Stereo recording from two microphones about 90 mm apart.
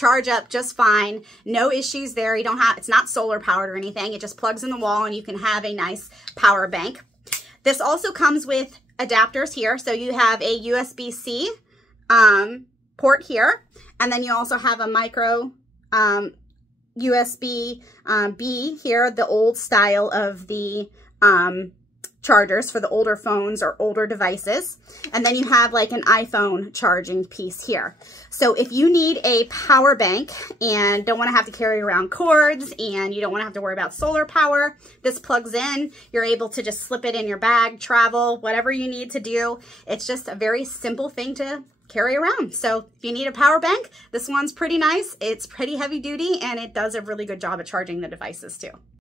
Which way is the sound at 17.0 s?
40° left (ahead or behind).